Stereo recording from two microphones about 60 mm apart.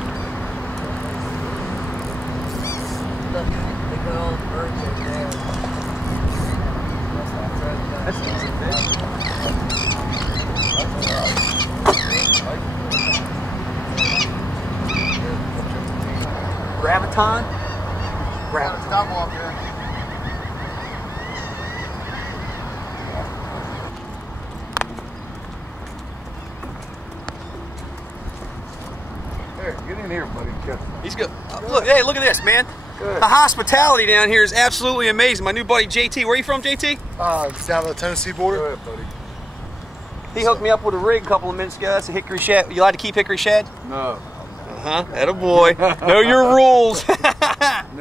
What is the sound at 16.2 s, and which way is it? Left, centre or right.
Vehicle, left.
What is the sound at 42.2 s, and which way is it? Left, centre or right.
Speech, right.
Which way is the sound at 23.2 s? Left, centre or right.
Left.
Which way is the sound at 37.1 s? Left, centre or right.
Right.